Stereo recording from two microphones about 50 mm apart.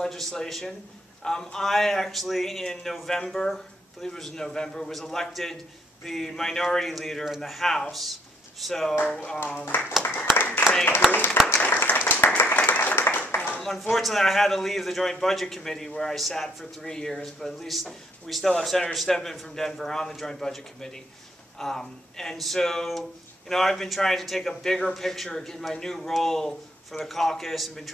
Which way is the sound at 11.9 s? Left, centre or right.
Left.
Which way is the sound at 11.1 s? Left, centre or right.
Left.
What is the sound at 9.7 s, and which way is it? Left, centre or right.
Speech, left.